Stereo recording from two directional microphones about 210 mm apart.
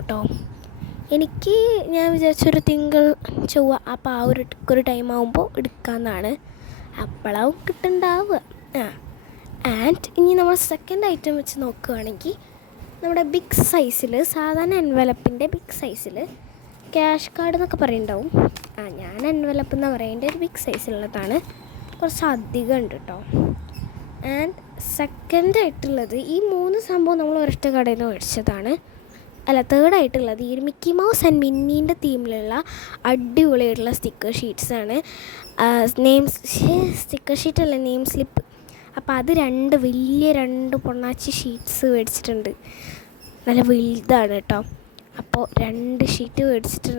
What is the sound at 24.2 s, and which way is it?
Speech, 50° left (ahead or behind).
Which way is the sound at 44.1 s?
55° left (ahead or behind).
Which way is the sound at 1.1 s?
50° left (ahead or behind).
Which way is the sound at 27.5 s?
55° left (ahead or behind).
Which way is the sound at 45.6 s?
55° left (ahead or behind).